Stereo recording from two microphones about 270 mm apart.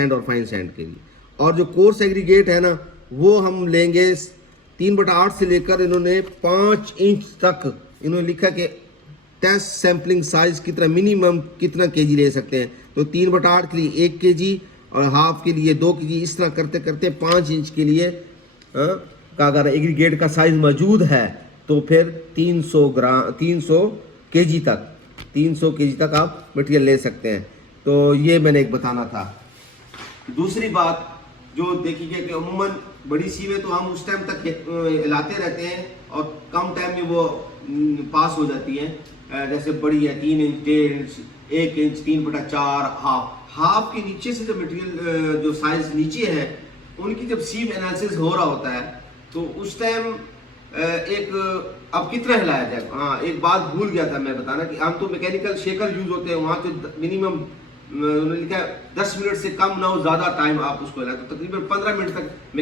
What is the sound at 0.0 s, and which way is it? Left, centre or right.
A man's voice, right.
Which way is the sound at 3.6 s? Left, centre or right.
Right.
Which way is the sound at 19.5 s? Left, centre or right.
Right.